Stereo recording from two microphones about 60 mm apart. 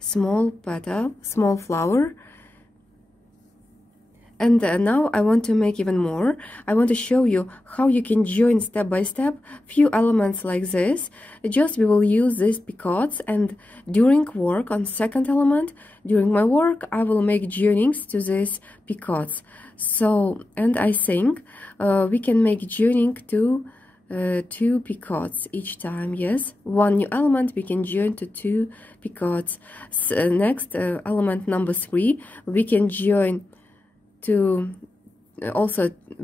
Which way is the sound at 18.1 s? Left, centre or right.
Left.